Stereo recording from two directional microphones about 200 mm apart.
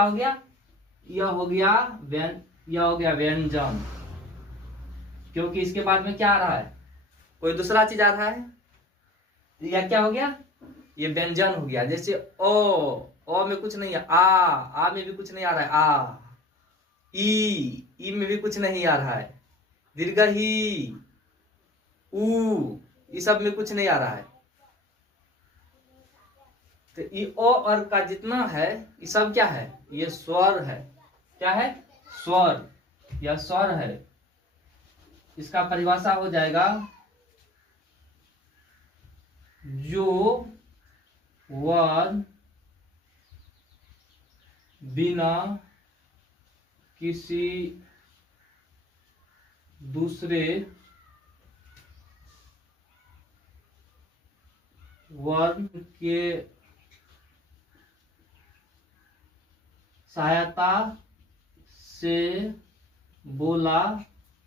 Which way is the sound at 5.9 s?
10° right (ahead or behind).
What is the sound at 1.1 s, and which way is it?
Speech, 15° right (ahead or behind).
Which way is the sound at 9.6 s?
10° right (ahead or behind).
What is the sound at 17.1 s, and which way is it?
Speech, 15° right (ahead or behind).